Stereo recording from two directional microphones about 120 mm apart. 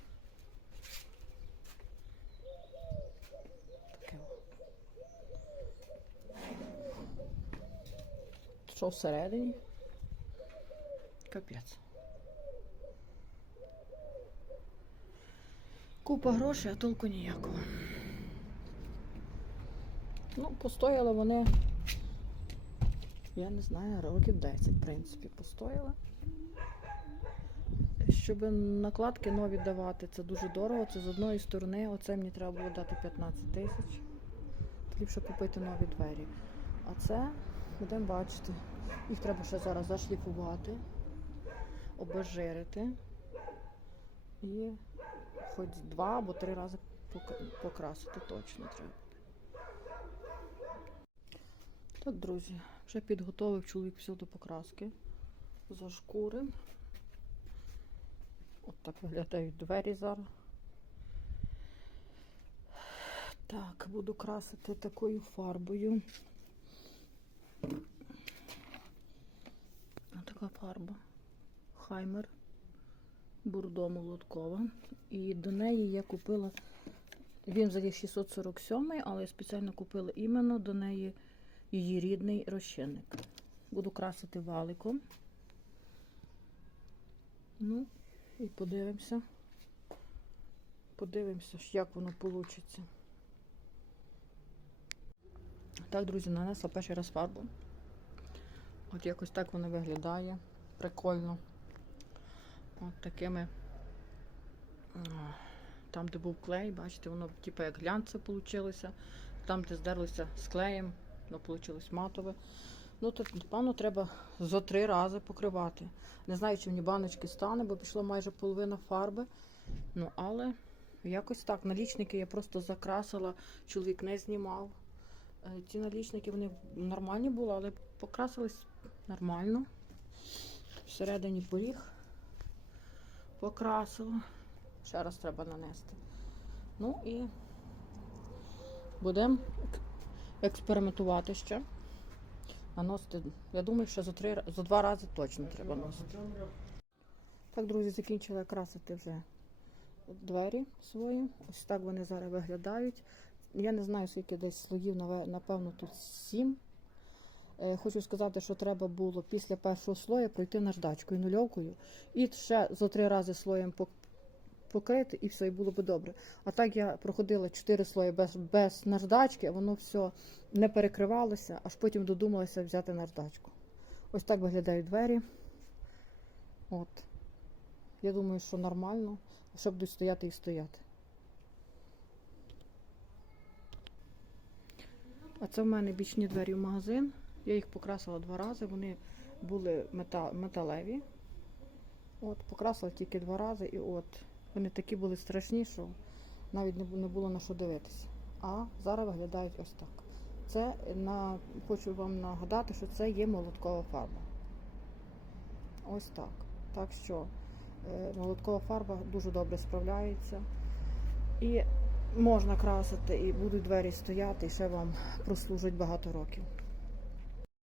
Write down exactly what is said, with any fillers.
Що всередині? Капець. Купа грошей, а толку ніякого. Ну, постояли вони, я не знаю, років десять, в принципі, постояли. Щоб накладки нові давати, це дуже дорого. Це з одної сторони, оце мені треба було дати п'ятнадцять тисяч. Ліпше купити нові двері. А це, будемо бачити, їх треба ще зараз зашліфувати, обезжирити і хоч два або три рази покрасити точно треба. Так, друзі, вже підготовив чоловік все до покраски. Зашкурив. От так виглядають двері зараз. Так, буду красити такою фарбою. Ось така фарба. Хаймер. Бурдо молоткова. І до неї я купила, він взагалі шістсот сорок сьомий, але я спеціально купила іменно до неї її рідний розчинник. Буду красити валиком. Ну, і подивимося. Подивимося, як воно вийде. Так, друзі, нанесла перший раз фарбу. От якось так вона виглядає. Прикольно. От такими. Там, де був клей, бачите, воно типу як глянце вийшло. Там, де здерлося з клеєм, воно вийшло матове. Ну, то, напевно, треба зо три рази покривати. Не знаю, чи мені баночки стане, бо пішло майже половина фарби. Ну, але якось так. Налічники я просто закрасила, чоловік не знімав. Ці налічники, вони нормальні були, але покрасились нормально. Всередині поріг покрасила. Ще раз треба нанести. Ну і будемо експериментувати ще. Наносити, я думаю, що за, три, за два рази точно треба наносити. Так, друзі, закінчила красити вже двері свої. Ось так вони зараз виглядають. Я не знаю, скільки десь слоїв, напевно, тут сім. Хочу сказати, що треба було після першого слоя пройти наждачкою, нульовкою. І ще за три рази слоєм покрити, і все, і було б добре. А так я проходила чотири слої без, без наждачки, а воно все не перекривалося, аж потім додумалася взяти наждачку. Ось так виглядають двері. От. Я думаю, що нормально, щоб будуть стояти і стояти. А це в мене бічні двері в магазин. Я їх покрасила два рази, вони були металеві. От, покрасила тільки два рази, і от, вони такі були страшні, що навіть не було на що дивитися. А зараз виглядають ось так. Це, на, хочу вам нагадати, що це є молоткова фарба. Ось так. Так що е, молоткова фарба дуже добре справляється. І можна красити, і будуть двері стояти, і ще вам прослужить багато років.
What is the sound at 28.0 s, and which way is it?
Speech, 15° left (ahead or behind).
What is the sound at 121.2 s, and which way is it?
Speech, 20° left (ahead or behind).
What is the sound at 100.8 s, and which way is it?
Speech, 40° left (ahead or behind).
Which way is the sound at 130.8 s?
60° left (ahead or behind).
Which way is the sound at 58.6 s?
25° left (ahead or behind).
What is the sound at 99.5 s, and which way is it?
Speech, 20° left (ahead or behind).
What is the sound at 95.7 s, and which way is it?
Speech, 15° left (ahead or behind).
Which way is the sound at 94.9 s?
35° right (ahead or behind).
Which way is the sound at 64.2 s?
15° left (ahead or behind).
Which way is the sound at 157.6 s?
35° left (ahead or behind).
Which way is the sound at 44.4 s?
25° left (ahead or behind).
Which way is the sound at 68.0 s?
60° left (ahead or behind).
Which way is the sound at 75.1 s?
35° left (ahead or behind).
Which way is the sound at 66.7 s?
45° left (ahead or behind).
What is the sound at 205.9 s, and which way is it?
Speech, 25° left (ahead or behind).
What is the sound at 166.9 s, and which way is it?
Speech, 30° left (ahead or behind).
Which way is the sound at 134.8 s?
25° left (ahead or behind).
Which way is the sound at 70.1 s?
5° left (ahead or behind).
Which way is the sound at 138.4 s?
60° left (ahead or behind).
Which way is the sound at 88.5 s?
40° left (ahead or behind).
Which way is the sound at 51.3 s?
20° left (ahead or behind).